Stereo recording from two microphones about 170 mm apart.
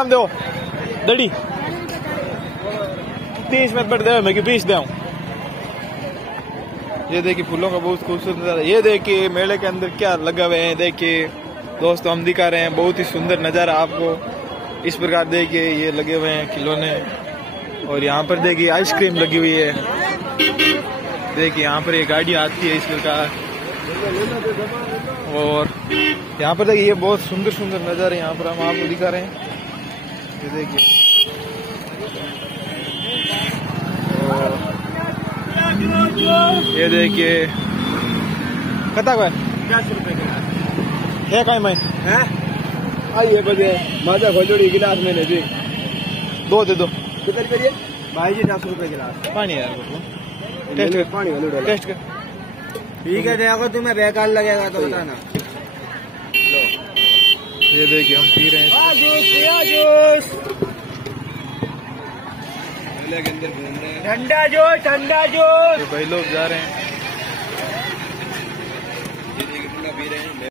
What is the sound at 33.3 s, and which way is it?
Vehicle, 90° left.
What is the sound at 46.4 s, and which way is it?
Speech, 20° left (ahead or behind).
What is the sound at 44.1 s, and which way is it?
Speech, 35° right (ahead or behind).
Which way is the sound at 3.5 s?
45° left (ahead or behind).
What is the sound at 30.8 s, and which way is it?
Buzzer, 60° left (ahead or behind).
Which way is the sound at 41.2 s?
40° left (ahead or behind).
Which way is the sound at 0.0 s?
20° left (ahead or behind).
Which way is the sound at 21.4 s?
15° left (ahead or behind).